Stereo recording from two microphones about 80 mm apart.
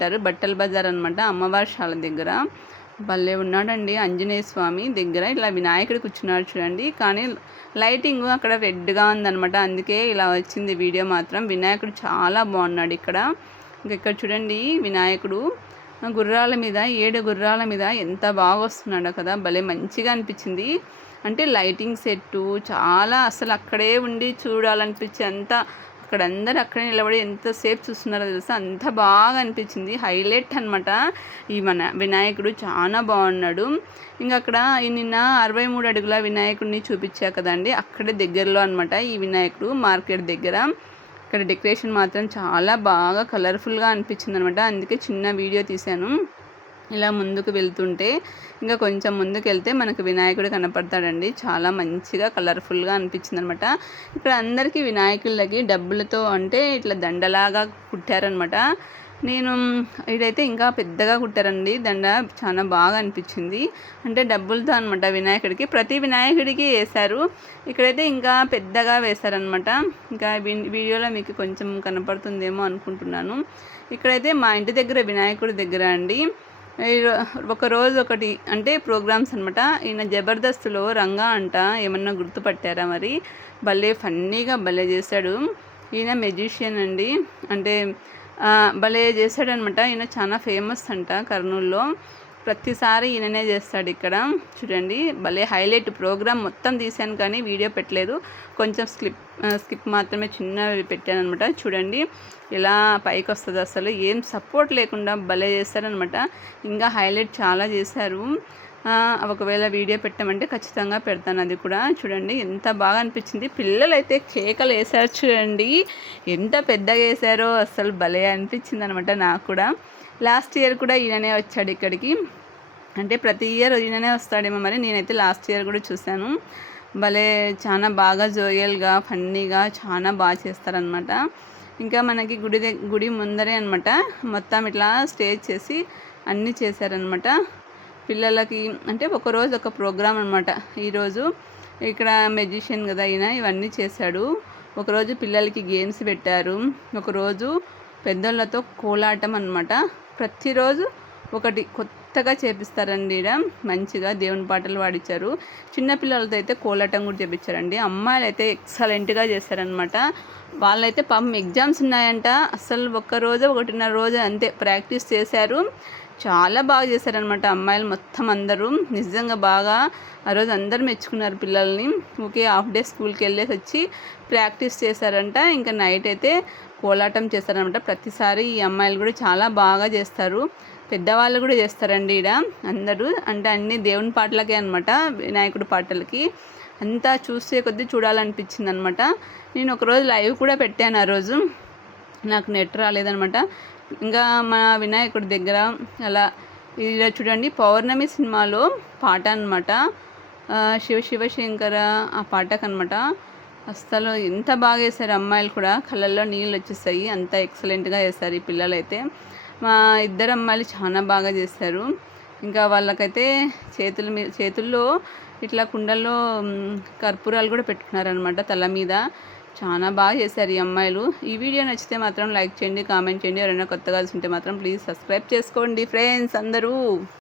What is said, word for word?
పెట్టారు. బట్టల బజార్ అనమాట, అమ్మవారి శాల దగ్గర. భలే ఉన్నాడండి ఆంజనేయ స్వామి దగ్గర. ఇలా వినాయకుడు కూర్చున్నాడు చూడండి. కానీ లైటింగ్ అక్కడ రెడ్గా ఉందనమాట, అందుకే ఇలా వచ్చింది వీడియో మాత్రం. వినాయకుడు చాలా బాగున్నాడు ఇక్కడ. ఇక్కడ చూడండి వినాయకుడు గుర్రాల మీద, ఏడు గుర్రాల మీద ఎంత బాగా వస్తున్నాడో కదా, భలే మంచిగా అనిపించింది. అంటే లైటింగ్ సెట్టు చాలా, అసలు అక్కడే ఉండి చూడాలనిపించి అంత, అక్కడ అందరు అక్కడే నిలబడి ఎంతసేపు చూస్తున్నారో తెలుసా, అంత బాగా అనిపించింది. హైలైట్ అనమాట ఈ మన వినాయకుడు, చాలా బాగున్నాడు. ఇంకా అక్కడ నిన్న అరవై మూడు అడుగుల వినాయకుడిని చూపించా కదండి, అక్కడే దగ్గరలో అనమాట ఈ వినాయకుడు, మార్కెట్ దగ్గర. ఇక్కడ డెకరేషన్ మాత్రం చాలా బాగా కలర్ఫుల్గా అనిపించింది అనమాట, అందుకే చిన్న వీడియో తీశాను. ఇలా ముందుకు వెళ్తుంటే ఇంకా కొంచెం ముందుకు వెళ్తే మనకు వినాయకుడు కనపడతాడండి, చాలా మంచిగా కలర్ఫుల్గా అనిపించింది అనమాట. ఇక్కడ అందరికీ వినాయకులకి డబ్బులతో అంటే ఇట్లా దండలాగా కుట్టారనమాట. నేను ఇదైతే ఇంకా పెద్దగా కుట్టారండి దండ, చాలా బాగా అనిపించింది. అంటే డబ్బులతో అనమాట వినాయకుడికి, ప్రతి వినాయకుడికి వేశారు. ఇక్కడైతే ఇంకా పెద్దగా వేశారనమాట. ఇంకా వీడియోలో మీకు కొంచెం కనపడుతుందేమో అనుకుంటున్నాను. ఇక్కడైతే మా ఇంటి దగ్గర వినాయకుడి దగ్గర అండి ఒకరోజు ఒకటి అంటే ప్రోగ్రామ్స్ అనమాట. ఈయన జబర్దస్త్లో రంగా అంట, ఏమన్నా గుర్తుపట్టారా మరి, భలే ఫన్నీగా భలే చేశాడు. ఈయన మెజిషియన్ అండి, అంటే భలే చేశాడు అనమాట. ఈయన చాలా ఫేమస్ అంట కర్నూలులో, ప్రతిసారి ఈయననే చేస్తాడు ఇక్కడ. చూడండి భలే హైలైట్. ప్రోగ్రామ్ మొత్తం తీశాను కానీ వీడియో పెట్టలేదు, కొంచెం స్కిప్ స్కిప్ మాత్రమే చిన్న పెట్టాను అనమాట. చూడండి ఇలా పైకి వస్తుంది, అసలు ఏం సపోర్ట్ లేకుండా భలే చేస్తారనమాట. ఇంకా హైలైట్ చాలా చేశారు. ఒకవేళ వీడియో పెట్టామంటే ఖచ్చితంగా పెడతాను అది కూడా. చూడండి ఎంత బాగా అనిపించింది. పిల్లలు అయితే కేకలు వేసారు చూడండి, ఎంత పెద్దగా వేసారో అసలు భలే అనిపించింది అనమాట నాకు కూడా. లాస్ట్ ఇయర్ కూడా ఈయననే వచ్చాడు ఇక్కడికి, అంటే ప్రతి ఇయర్ ఈయననే వస్తాడేమో మరి, నేనైతే లాస్ట్ ఇయర్ కూడా చూశాను. భలే చాలా బాగా జోయల్గా ఫన్నీగా చాలా బాగా చేస్తారనమాట. ఇంకా మనకి గుడి గుడి ముందరే అనమాట మొత్తం ఇట్లా స్టేజ్ చేసి అన్నీ చేశారనమాట పిల్లలకి. అంటే ఒకరోజు ఒక ప్రోగ్రామ్ అనమాట. ఈరోజు ఇక్కడ మెజిషియన్ కదా ఈయన, ఇవన్నీ చేశాడు. ఒకరోజు పిల్లలకి గేమ్స్ పెట్టారు, ఒకరోజు పెద్దోళ్ళతో కోలాటం అనమాట. ప్రతిరోజు ఒకటి కొత్తగా చేపిస్తారండి. ఇక్కడ మంచిగా దేవుని పాటలు పాడించారు. చిన్నపిల్లలతో అయితే కోలాటం కూడా చేపించారండి. అమ్మాయిలు అయితే ఎక్సలెంట్గా చేశారనమాట. వాళ్ళైతే పాపం ఎగ్జామ్స్ ఉన్నాయంట, అసలు ఒక్కరోజు ఒకటిన్నర రోజు అంతే ప్రాక్టీస్ చేశారు. చాలా బాగా చేశారనమాట అమ్మాయిలు మొత్తం అందరూ. నిజంగా బాగా ఆ రోజు అందరూ మెచ్చుకున్నారు పిల్లల్ని. ఓకే హాఫ్ డే స్కూల్కి వెళ్ళేసి వచ్చి ప్రాక్టీస్ చేశారంట. ఇంకా నైట్ అయితే కోలాటం చేస్తారనమాట. ప్రతిసారి ఈ అమ్మాయిలు కూడా చాలా బాగా చేస్తారు, పెద్దవాళ్ళు కూడా చేస్తారండి ఇక్కడ అందరూ. అంటే అన్ని దేవుని పాటలకే అనమాట, వినాయకుడి పాటలకి. అంతా చూసే కొద్దీ చూడాలనిపించింది అనమాట. నేను ఒకరోజు లైవ్ కూడా పెట్టాను, ఆ రోజు నాకు నెట్ రాలేదనమాట. ఇంకా మా వినాయకుడి దగ్గర అలా ఇలా చూడండి, పౌర్ణమి సినిమాలో పాట అనమాట, శివ శివ శంకర ఆ పాటకు అనమాట. అసలు ఎంత బాగా వేశారు అమ్మాయిలు కూడా, కళ్ళల్లో నీళ్ళు వచ్చేస్తాయి, అంత ఎక్సలెంట్గా వేశారు ఈ పిల్లలైతే. మా ఇద్దరు అమ్మాయిలు చాలా బాగా చేశారు. ఇంకా వాళ్ళకైతే చేతుల మీద చేతుల్లో ఇట్లా కుండల్లో కర్పూరాలు కూడా పెట్టుకున్నారనమాట తల మీద. చాలా బాగా చేశారు ఈ అమ్మాయిలు. ఈ వీడియో నచ్చితే మాత్రం లైక్ చేయండి, కామెంట్ చేయండి. ఎవరైనా కొత్తగా చూస్తుంటే మాత్రం ప్లీజ్ సబ్స్క్రైబ్ చేసుకోండి ఫ్రెండ్స్ అందరూ.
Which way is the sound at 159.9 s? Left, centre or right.
Left.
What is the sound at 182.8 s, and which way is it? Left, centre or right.
Speech, left.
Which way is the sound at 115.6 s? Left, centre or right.
Left.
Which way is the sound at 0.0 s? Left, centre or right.
Left.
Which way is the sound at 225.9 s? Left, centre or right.
Left.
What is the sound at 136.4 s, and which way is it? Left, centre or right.
Speech, left.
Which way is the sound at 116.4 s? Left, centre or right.
Left.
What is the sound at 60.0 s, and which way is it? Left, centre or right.
Speech, left.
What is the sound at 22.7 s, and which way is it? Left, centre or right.
A woman's voice, left.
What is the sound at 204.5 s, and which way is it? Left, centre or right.
Speech, left.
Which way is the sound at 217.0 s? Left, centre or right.
Left.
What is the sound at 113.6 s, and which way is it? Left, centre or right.
Speech, left.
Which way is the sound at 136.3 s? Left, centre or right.
Left.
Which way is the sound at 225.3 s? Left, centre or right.
Left.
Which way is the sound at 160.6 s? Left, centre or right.
Left.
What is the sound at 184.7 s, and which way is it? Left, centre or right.
Speech, left.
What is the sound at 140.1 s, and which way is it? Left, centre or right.
Speech, left.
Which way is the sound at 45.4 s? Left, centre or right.
Left.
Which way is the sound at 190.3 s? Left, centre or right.
Left.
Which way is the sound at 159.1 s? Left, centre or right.
Left.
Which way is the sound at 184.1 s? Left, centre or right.
Left.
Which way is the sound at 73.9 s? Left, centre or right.
Left.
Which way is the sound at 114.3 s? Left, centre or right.
Left.